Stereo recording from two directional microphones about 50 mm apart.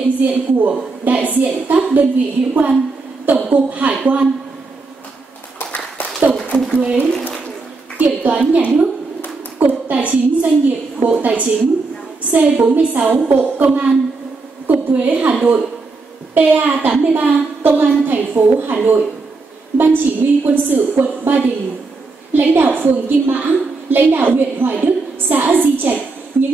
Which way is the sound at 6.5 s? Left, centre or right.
Left.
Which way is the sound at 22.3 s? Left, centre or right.
Right.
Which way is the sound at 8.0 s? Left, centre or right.
Right.